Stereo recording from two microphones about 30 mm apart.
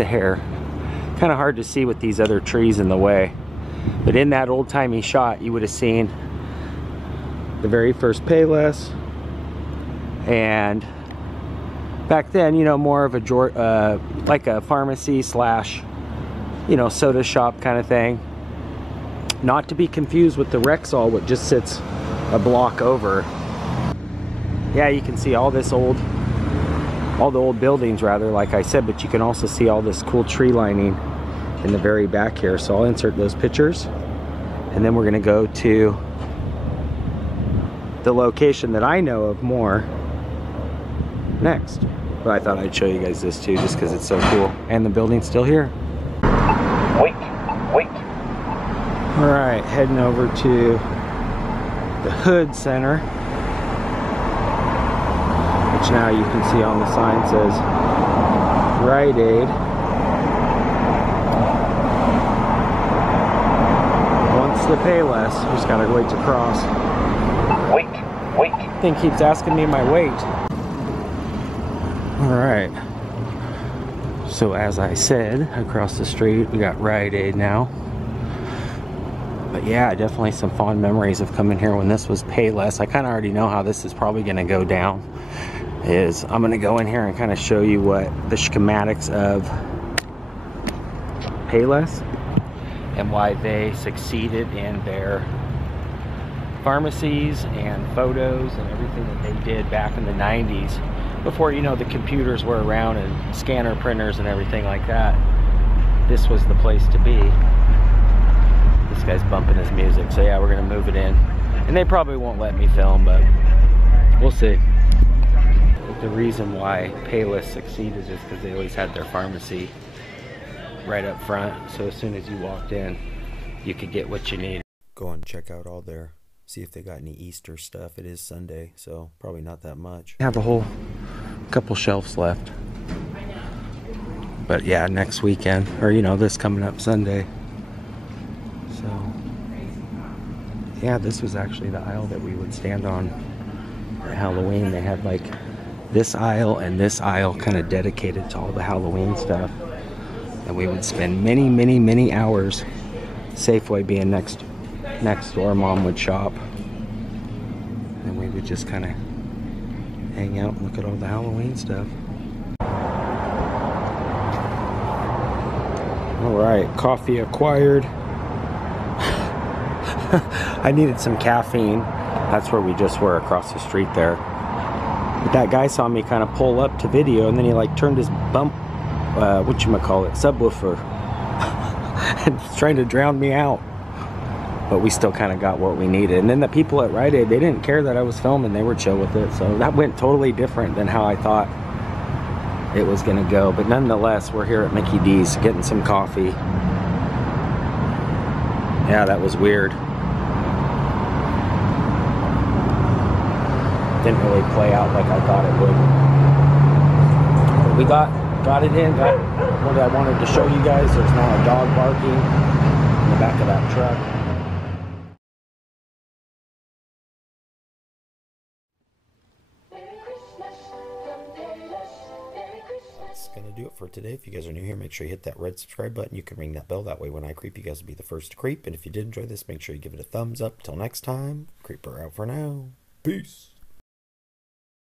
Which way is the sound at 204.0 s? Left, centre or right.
Centre.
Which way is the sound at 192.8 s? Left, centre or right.
Centre.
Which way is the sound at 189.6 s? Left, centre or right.
Centre.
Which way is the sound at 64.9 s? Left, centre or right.
Centre.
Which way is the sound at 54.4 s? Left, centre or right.
Centre.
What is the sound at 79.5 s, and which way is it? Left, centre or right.
Speech, centre.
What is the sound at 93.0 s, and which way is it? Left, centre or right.
Speech, centre.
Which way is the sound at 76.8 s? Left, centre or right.
Centre.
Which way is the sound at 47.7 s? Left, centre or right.
Centre.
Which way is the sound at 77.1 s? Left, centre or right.
Right.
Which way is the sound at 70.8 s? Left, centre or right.
Right.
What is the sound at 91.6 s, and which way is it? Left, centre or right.
Speech, centre.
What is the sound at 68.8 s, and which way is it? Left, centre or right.
Speech, centre.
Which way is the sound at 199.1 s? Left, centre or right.
Centre.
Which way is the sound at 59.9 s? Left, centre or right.
Centre.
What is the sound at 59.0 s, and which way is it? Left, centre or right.
Speech, centre.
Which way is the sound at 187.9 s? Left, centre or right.
Centre.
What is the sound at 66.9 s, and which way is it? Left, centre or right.
Vehicle, centre.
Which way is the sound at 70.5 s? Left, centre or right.
Centre.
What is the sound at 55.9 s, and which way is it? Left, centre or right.
Speech, centre.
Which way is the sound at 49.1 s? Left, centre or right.
Centre.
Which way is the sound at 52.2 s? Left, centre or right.
Centre.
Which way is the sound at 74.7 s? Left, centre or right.
Centre.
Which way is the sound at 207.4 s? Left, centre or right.
Centre.